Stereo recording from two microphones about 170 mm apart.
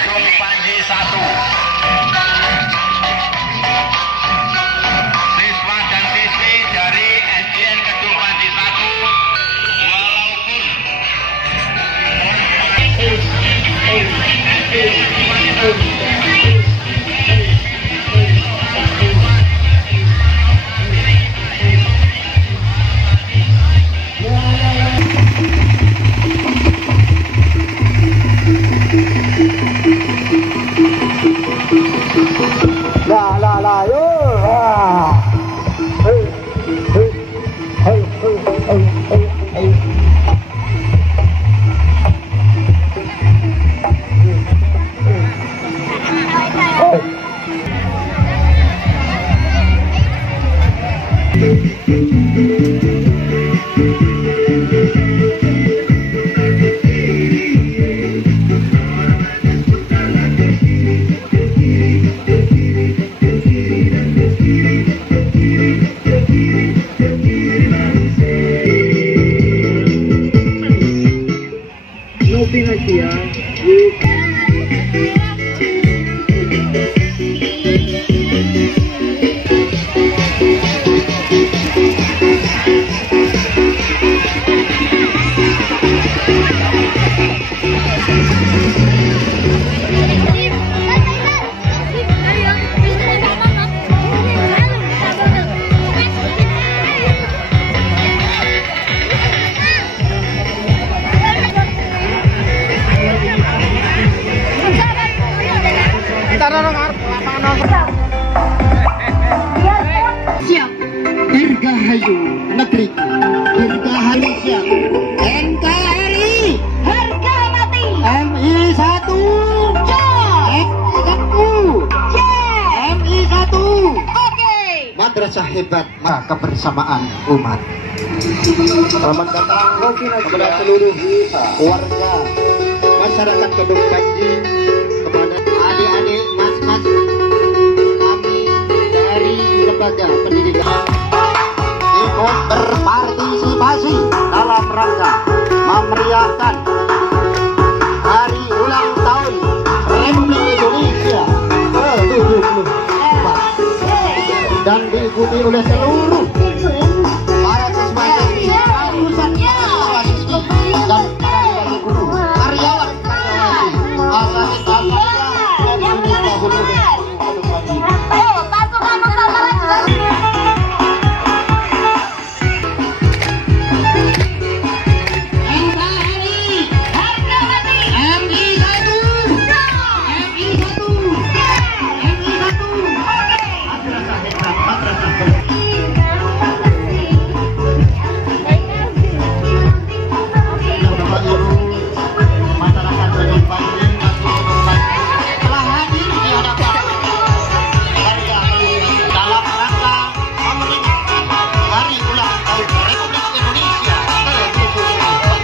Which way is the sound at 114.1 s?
55° left (ahead or behind).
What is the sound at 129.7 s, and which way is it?
Speech, 75° left (ahead or behind).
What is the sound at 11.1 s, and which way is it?
Music, 75° left (ahead or behind).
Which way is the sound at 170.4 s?
35° left (ahead or behind).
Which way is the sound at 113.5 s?
20° left (ahead or behind).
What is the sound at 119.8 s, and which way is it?
Music, 45° left (ahead or behind).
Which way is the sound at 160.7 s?
25° left (ahead or behind).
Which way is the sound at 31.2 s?
35° left (ahead or behind).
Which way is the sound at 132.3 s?
55° left (ahead or behind).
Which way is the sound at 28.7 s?
60° left (ahead or behind).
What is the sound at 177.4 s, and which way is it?
Music, 50° left (ahead or behind).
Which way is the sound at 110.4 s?
65° left (ahead or behind).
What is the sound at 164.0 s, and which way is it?
Music, 25° left (ahead or behind).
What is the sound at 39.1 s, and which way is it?
Music, 30° left (ahead or behind).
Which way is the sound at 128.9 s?
50° left (ahead or behind).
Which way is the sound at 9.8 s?
35° left (ahead or behind).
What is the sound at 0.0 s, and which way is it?
Music, 25° left (ahead or behind).